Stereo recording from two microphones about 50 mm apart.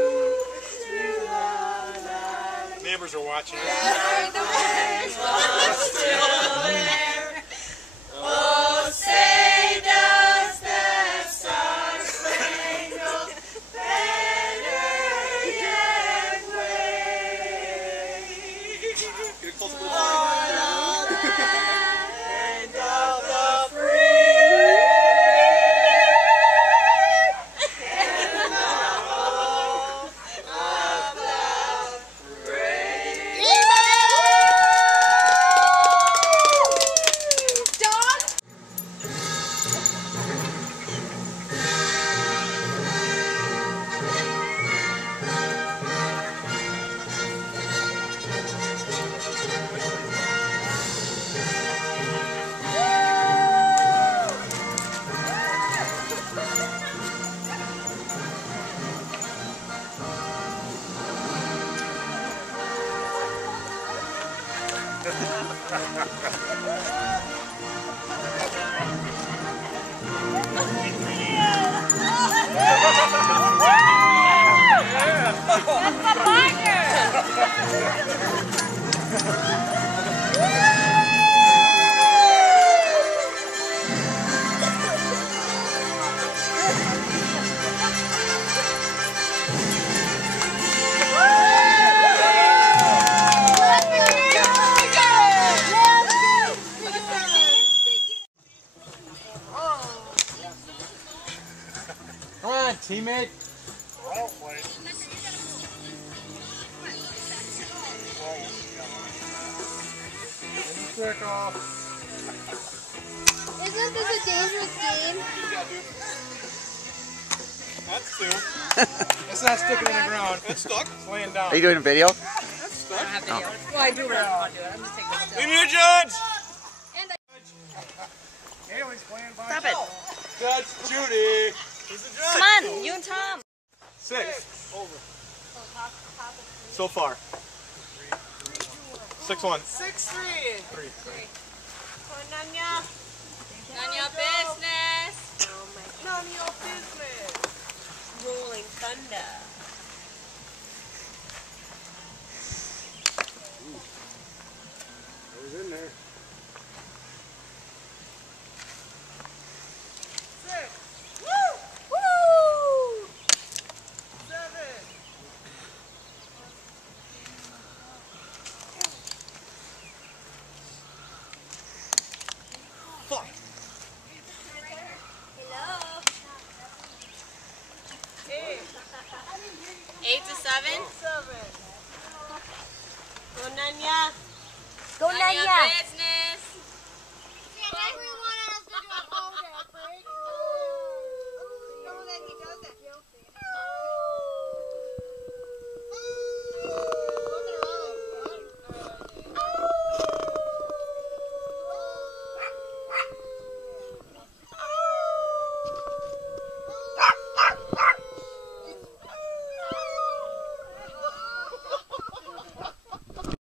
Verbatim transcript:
Neighbors are watching us. The waves are still there. Oh, say does that star-spangled banner yet wave? O'er the land of the free and the home of the brave. Dog? That's my partner! Come on, teammate. We're all playing. Isn't this a dangerous game? That's two. It's not sticking in the ground. It's stuck. It's laying down. Are you doing a video? That's stuck. I don't have video. Oh. Well, I do really want to do it. I'm just taking it. Leave me a judge! And I... Haley's playing by Stop it. Judge Judy. Who's the judge? Come on, you and Tom. Six. Six. Over. So far. Six one. Six three. Three. Three. For Nanya. None your business. Oh my God. None your business. Rolling thunder. Ooh. That was in there. Six. Woo! Woo! Seven. Fuck. Hello. Eight. Eight to seven. Eight, seven. Go Nanya. Go Nanya. Nanya business. Everyone has to do a whole day break. So then he does it.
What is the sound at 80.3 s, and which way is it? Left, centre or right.
Music, centre.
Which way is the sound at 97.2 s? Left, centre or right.
Centre.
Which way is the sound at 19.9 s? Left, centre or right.
Right.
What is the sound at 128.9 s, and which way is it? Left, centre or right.
Speech, right.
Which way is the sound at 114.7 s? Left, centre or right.
Left.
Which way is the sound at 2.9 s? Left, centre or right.
Centre.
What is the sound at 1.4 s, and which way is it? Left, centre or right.
Music, centre.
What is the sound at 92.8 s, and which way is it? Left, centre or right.
Crowd, right.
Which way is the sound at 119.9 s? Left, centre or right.
Left.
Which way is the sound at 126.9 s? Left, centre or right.
Right.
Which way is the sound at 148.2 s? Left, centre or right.
Left.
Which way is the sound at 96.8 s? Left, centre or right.
Centre.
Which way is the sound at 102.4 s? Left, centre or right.
Right.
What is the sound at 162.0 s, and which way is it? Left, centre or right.
Dog, centre.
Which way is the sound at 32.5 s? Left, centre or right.
Centre.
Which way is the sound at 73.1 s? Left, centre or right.
Right.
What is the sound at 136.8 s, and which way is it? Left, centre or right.
Speech, left.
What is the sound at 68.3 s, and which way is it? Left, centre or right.
Music, centre.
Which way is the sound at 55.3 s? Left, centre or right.
Left.